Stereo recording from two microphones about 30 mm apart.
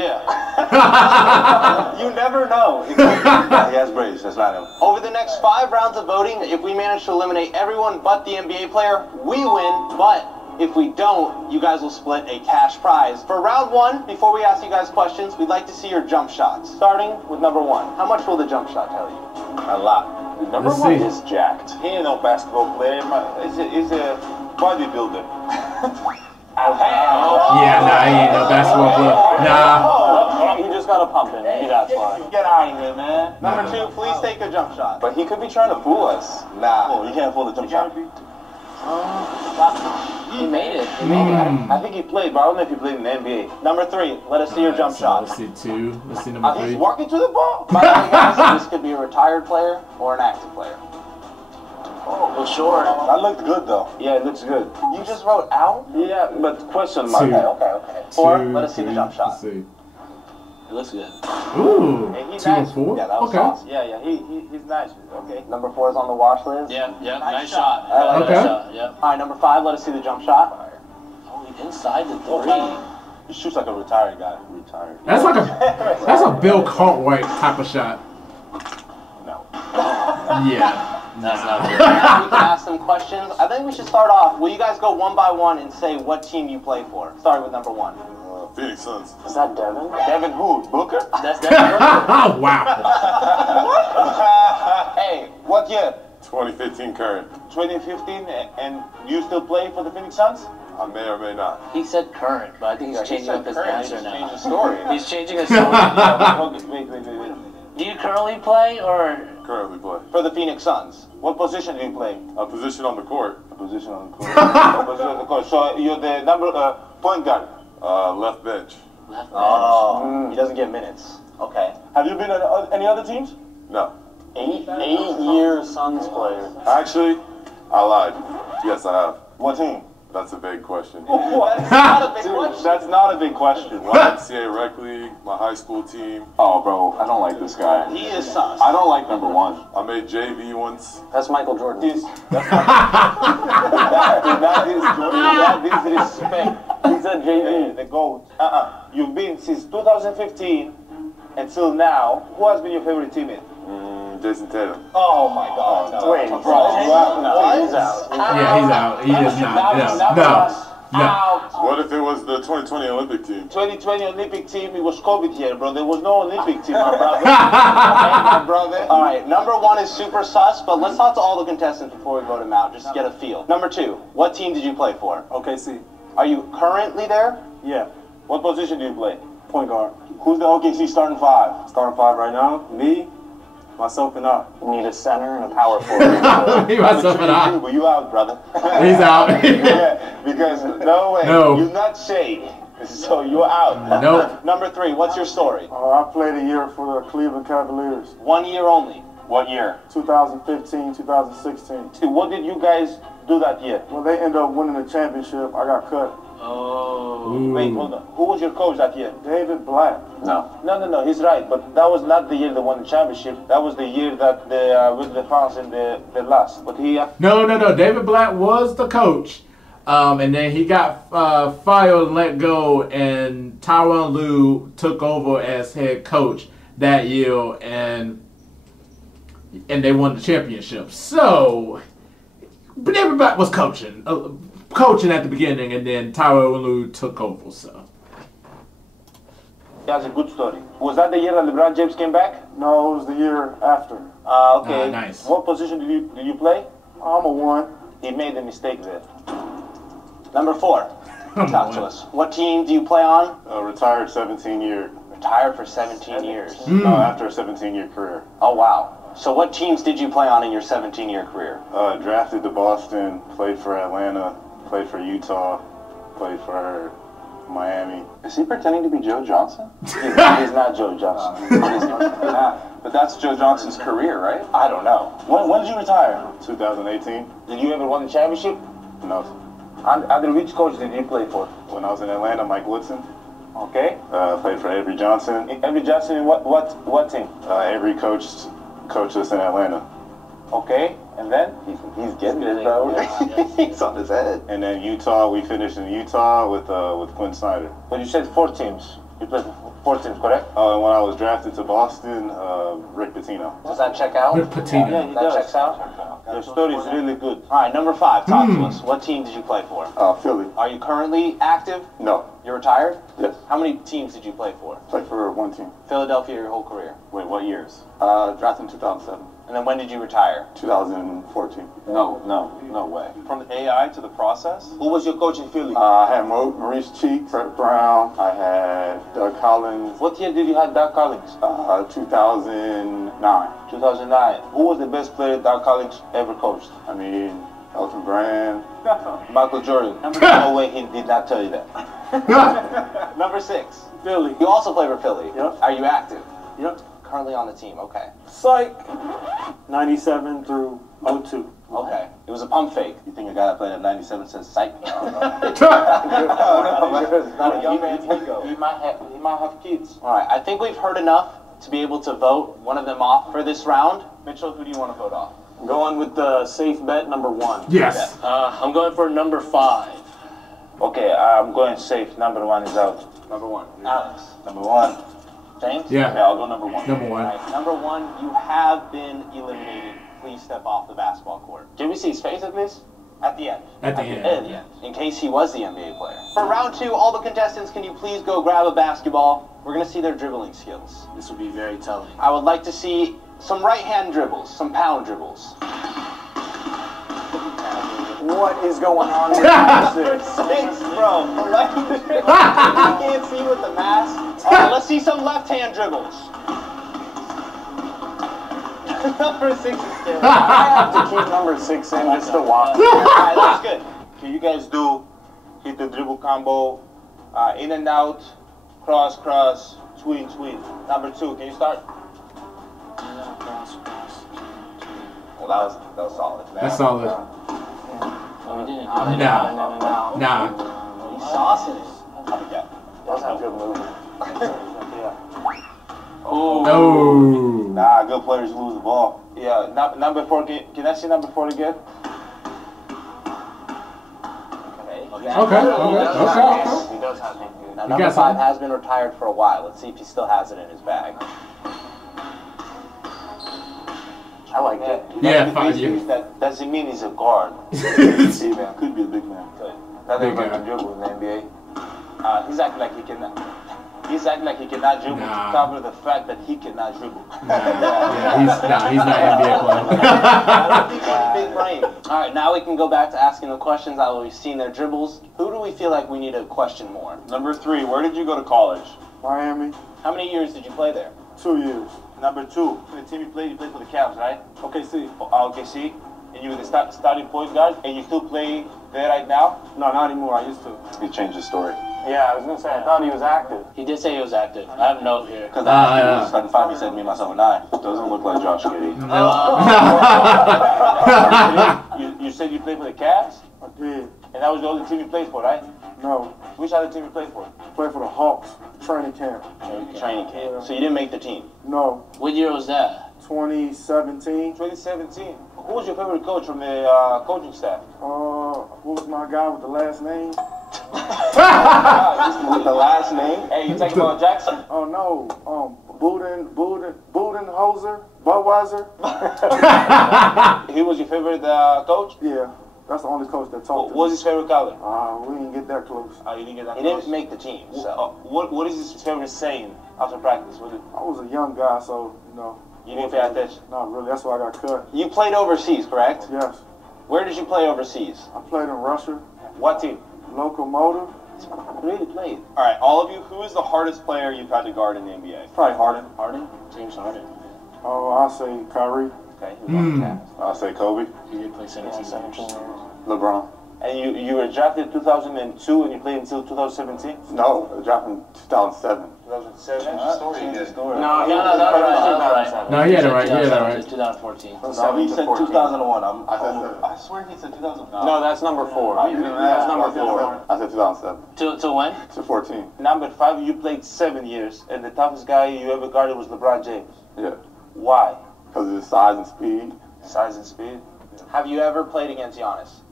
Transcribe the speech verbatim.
Yeah. You never know. Yeah, he has braids. That's not him. Over the next five rounds of voting, if we manage to eliminate everyone but the N B A player, we win. But if we don't, you guys will split a cash prize. For round one, before we ask you guys questions, we'd like to see your jump shots. Starting with number one. How much will the jump shot tell you? A lot. Number Let's one see. is jacked. He ain't no basketball player. He's a, he's a bodybuilder. Yeah, nah, he ain't no basketball player. Nah. He just got a pump in. Maybe that's why. Get out of here, man. Number two, please take a jump shot. But he could be trying to fool us. Nah. Oh, you can't fool the jump shot. Um, he made it. He made mm. it. I think he played, but I don't know if he played in the N B A. Number three, let us see your right, jump so shot. Let's see two. Let's see number uh, three. He's walking to the ball. By the way, guys, this could be a retired player or an active player. Oh, looks short. That looked good, though. Yeah, it looks good. You just wrote out? Yeah, but question mark. Okay, okay, okay. Two, or let us see the jump shot. Let's see. It looks good. Ooh, hey, he's two nice. Four? Yeah, that was okay. Awesome. Yeah, yeah, he, he he's nice. Okay. Number four is on the watch list. Yeah, yeah, nice, nice shot. shot. Uh, okay. Nice shot, yeah. All right, number five, let us see the jump shot. Oh, he's inside the three. He shoots like a retired guy. Retired. That's like a that's a Bill Cartwright type of shot. No. Yeah. That's not good. Now we can ask some questions. I think we should start off. Will you guys go one by one and say what team you play for? Starting with number one. Phoenix Suns. Is that Devin? Devin who? Booker? That's Devin Booker. Oh, wow. Hey, what year? twenty fifteen current. twenty fifteen, and you still play for the Phoenix Suns? I may or may not. He said current, but I think he's yeah, changing he up his current. answer he's now. He's changing the story. He's changing his story. Yeah, wait, wait, wait, wait, wait. Do you currently play, or? Currently play. For the Phoenix Suns. What position do you play? A position on the court. A position on the court. A position on the court. So you're the number, uh, point guard? Uh, left bench. Left bench. Oh, mm. He doesn't get minutes. Okay. Have you been on any other teams? No. Eight, eight year Suns player. Actually, I lied. Yes, I have. What team? That's a big question. What? That's not a big Dude, question. That's not a big question. What? N C A A Rec League, my high school team. Oh, bro, I don't like this guy. He is sus. I don't like number one. I made J V once. That's Michael Jordan. He's, that's that, that is Jordan. That is respect. He's a J V, the GOAT. Uh-uh. You've been since two thousand fifteen until now. Who has been your favorite teammate? Jason Tatum. Oh my God! No. Wait, bro, he's out. No, he's out. Yeah, he's out. He is not. No, no. No. What if it was the twenty twenty Olympic team? twenty twenty Olympic team, it was COVID year, bro. There was no Olympic team, my brother. My brother. All right, number one is super sus, but let's talk to all the contestants before we vote them out, just to get a feel. Number two, what team did you play for? O K C. Are you currently there? Yeah. What position do you play? Point guard. Who's the O K C starting five? Starting five right now? Me, myself, and I. You need a center and a power forward. Me, myself, and I. But you out, brother. He's out. Yeah, because no way. No. You're not Shea. So you're out. Nope. Number three, what's your story? Uh, I played a year for the Cleveland Cavaliers. One year only? What year? two thousand fifteen, two thousand sixteen. See, what did you guys do that year? Well, they ended up winning the championship. I got cut. Oh. Ooh. Wait, hold on. Who was your coach that year? David Black. No. No, no, no. He's right. But that was not the year they won the championship. That was the year that they uh, went to the finals and they, they lost. But he... Uh, no, no, no. David Black was the coach. Um, and then he got uh, fired and let go. And Tyronn Lue took over as head coach that year. And, and they won the championship. So... But David Black was coaching. Uh, coaching at the beginning, and then Tyronn Lue took over, so. That's a good story. Was that the year that LeBron James came back? No, it was the year after. Uh, okay. Ah, nice. What position did you, did you play? I'm a one. He made a mistake there. Number four. Talk to us. What team do you play on? Uh, retired seventeen year. Retired for seventeen years. Mm. Uh, after a seventeen year career. Oh, wow. So what teams did you play on in your seventeen year career? Uh, drafted to Boston, played for Atlanta, played for Utah, played for Miami. Is he pretending to be Joe Johnson? He's, he's not Joe Johnson. Uh, he's not. But that's Joe Johnson's career, right? I don't know. When, when did you retire? two thousand eighteen. Did you ever win the championship? No. And, and which coach did you play for? When I was in Atlanta, Mike Woodson. Okay. Uh, played for Avery Johnson. Avery Johnson, what what what team? Uh, Avery coached coached us in Atlanta. Okay, and then he's, he's getting it, bro. He's on his head. And then Utah, we finished in Utah with uh, with Quinn Snyder. But you said four teams. You played four teams, correct? Oh, uh, and when I was drafted to Boston, uh, Rick Pitino. Does that check out? Rick Pitino. Yeah, yeah, that does. checks out. Their story's really good. All right, number five, talk mm. to us. What team did you play for? Uh, Philly. Are you currently active? No. You're retired? Yes. How many teams did you play for? Played for one team. Philadelphia your whole career? Wait, what years? Uh, drafted in two thousand seven. And then when did you retire? two thousand fourteen. No, no, no way. From the A I to the process? Who was your coach in Philly? Uh, I had Maurice Cheek, Brett Brown. I had Doug Collins. What year did you have Doug Collins? Uh, two thousand nine. two thousand nine. Who was the best player Doug Collins ever coached? I mean, Elton Brand. Michael Jordan. No way he did not tell you that. Number six. Philly. You also play for Philly. Yep. Are you active? Yep. Currently on the team, okay. Psych! ninety-seven through oh two. Okay. It was a pump fake. You think a guy that played at ninety-seven says psych? I don't know. It's not a young man's lingo. He might have, he might have kids. All right, I think we've heard enough to be able to vote one of them off for this round. Mitchell, who do you want to vote off? I'm going with the safe bet number one. Yes. Uh, I'm going for number five. Okay, I'm going safe. Number one is out. Number one. Alex. Number one. James? Yeah. Yeah, I'll go number one. Number one. Right, number one, you have been eliminated. Please step off the basketball court. Can we see his face at this? At the end. At the, at end. the end. At the end. In case he was the N B A player. For round two, all the contestants, can you please go grab a basketball? We're going to see their dribbling skills. This will be very telling. I would like to see some right-hand dribbles, some pound dribbles. What is going on with this? Six, bro. Right? You can't see with the mask. All right, let's see some left-hand dribbles. Number six is scary. I have to keep number six in just to watch. Alright, that's good. Can you guys do hit the dribble combo, uh, in and out, cross, cross, tween, tween. Number two, can you start? In and out, cross, cross, well, that was, that was solid. That's solid. No, we didn't. No, no, no. No. He's saucing it. How'd he get? That's not good movement. Yeah. Oh. No. Nah, good players lose the ball. Yeah, no, number four. Can, can I see number four again? Okay. Okay. Okay. okay. He does have it. Now, number five has been retired for a while. Let's see if he still has it in his bag. I like that. Yeah, five years. That doesn't mean he's a guard. See, man, could be a big man. Good. Not everybody can dribble in the N B A. Uh, he's acting like he cannot. He's acting like he cannot dribble nah. to cover the fact that he cannot dribble. Nah, yeah, he's, nah, he's not N B A player. I don't think he's a big brain. All right, now we can go back to asking the questions. Now we've seen their dribbles. Who do we feel like we need to question more? Number three, where did you go to college? Miami. How many years did you play there? Two years. Number two, the team you played, you played for the Cavs, right? Okay, see. Oh, okay, see. And you were the start, starting point guard, and you still play there right now? No, not anymore. I used to. He changed his story. Yeah, I was gonna say. I thought he was active. He did say he was active. I have a note here. Because uh, I yeah. was starting five. He said me, myself, and I. Doesn't look like Josh Giddey. No. you, you said you played for the Cavs? I did. And that was the only team you played for, right? No. Which other team you played for? Played for the Hawks. Training camp. Okay. Training camp. Yeah. So you didn't make the team? No. What year was that? twenty seventeen. twenty seventeen. Who was your favorite coach from the uh, coaching staff? Uh, who was my guy with the last name? With the last name? Hey, you talking about Jackson? Oh no. Um, Buden, Buden, Budenholzer, Budweiser. He was your favorite uh, coach? Yeah. That's the only coach that talked to me. What was his favorite color? Uh, we didn't get that close. Oh, you didn't get that he close? He didn't make the team, so. Uh, what, what is his favorite saying after practice? What I was a young guy, so, you know. You didn't pay attention? Not really, that's why I got cut. You played overseas, correct? Yes. Where did you play overseas? I played in Russia. What team? Lokomotiv. Really played. All right, all of you, who is the hardest player you've had to guard in the N B A? Probably Harden. Harden? James Harden. Oh, I'll say Kyrie. Okay, who's on the Cavs? I'll say Kobe. He did play seventeen years. LeBron. And you you were drafted in two thousand two and you played until two thousand seventeen? No, I was drafted in two thousand seven. two thousand seven? Uh, story, yeah. story. No, no, no, that's right. No, he had it right. He had it right. twenty fourteen. No, he said two thousand one. I'm, I, said, I swear he said two thousand one. No, that's number four. That's number four. I said two thousand seven. Till till when? To fourteen. Number five, you played seven years, and the toughest guy you ever guarded was LeBron James. Yeah. Why? Because of his size and speed. Size and speed. Have you ever played against Giannis?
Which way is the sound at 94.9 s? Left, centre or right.
Centre.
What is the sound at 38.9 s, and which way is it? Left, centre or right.
Speech, centre.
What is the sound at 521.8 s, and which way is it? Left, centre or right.
A man's voice, centre.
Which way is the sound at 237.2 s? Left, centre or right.
Centre.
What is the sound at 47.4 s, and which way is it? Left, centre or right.
Speech, centre.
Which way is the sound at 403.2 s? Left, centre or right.
Centre.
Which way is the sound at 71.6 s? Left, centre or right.
Centre.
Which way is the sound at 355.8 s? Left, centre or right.
Centre.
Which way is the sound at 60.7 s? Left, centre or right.
Centre.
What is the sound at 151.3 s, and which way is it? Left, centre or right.
A man's voice, centre.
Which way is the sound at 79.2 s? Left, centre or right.
Centre.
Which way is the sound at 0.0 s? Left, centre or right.
Centre.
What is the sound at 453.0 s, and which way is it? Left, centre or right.
Music, centre.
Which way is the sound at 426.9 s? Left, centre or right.
Centre.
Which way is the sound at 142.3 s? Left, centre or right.
Centre.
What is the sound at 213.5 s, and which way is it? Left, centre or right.
Speech, centre.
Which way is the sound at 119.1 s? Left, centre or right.
Centre.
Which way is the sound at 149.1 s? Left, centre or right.
Centre.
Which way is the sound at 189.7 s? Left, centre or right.
Centre.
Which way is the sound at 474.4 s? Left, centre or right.
Centre.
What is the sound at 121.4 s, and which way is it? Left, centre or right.
A man's voice, centre.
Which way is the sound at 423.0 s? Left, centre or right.
Centre.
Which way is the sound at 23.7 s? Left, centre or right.
Centre.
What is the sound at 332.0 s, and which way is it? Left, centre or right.
A man's voice, centre.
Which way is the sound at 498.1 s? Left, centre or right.
Centre.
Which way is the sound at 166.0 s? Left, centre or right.
Centre.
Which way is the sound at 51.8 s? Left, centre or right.
Centre.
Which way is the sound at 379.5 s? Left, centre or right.
Centre.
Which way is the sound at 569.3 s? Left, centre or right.
Centre.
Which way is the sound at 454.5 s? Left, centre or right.
Centre.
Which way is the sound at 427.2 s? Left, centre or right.
Centre.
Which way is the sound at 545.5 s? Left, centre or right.
Centre.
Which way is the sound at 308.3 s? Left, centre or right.
Centre.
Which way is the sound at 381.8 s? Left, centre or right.
Centre.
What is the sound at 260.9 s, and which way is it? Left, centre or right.
Speech, centre.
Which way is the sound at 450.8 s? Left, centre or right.
Centre.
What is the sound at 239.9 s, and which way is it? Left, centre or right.
Speech, centre.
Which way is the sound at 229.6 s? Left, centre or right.
Centre.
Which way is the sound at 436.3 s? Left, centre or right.
Centre.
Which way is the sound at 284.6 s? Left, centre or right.
Centre.